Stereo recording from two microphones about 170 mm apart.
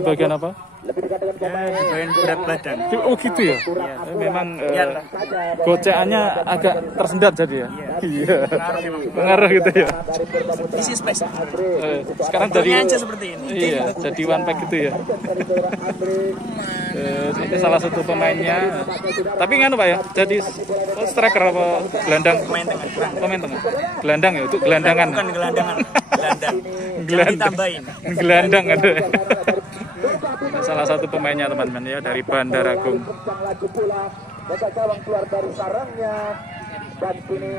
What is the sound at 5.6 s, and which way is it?
A man's voice, 15° right (ahead or behind).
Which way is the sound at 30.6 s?
10° left (ahead or behind).